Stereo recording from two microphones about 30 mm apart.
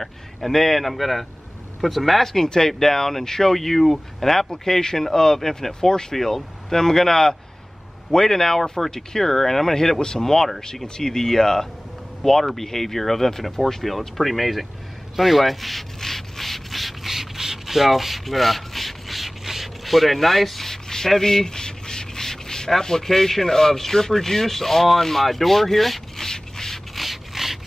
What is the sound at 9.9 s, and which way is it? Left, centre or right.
Speech, left.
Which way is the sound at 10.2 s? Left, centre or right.
Centre.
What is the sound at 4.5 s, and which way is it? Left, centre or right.
Speech, centre.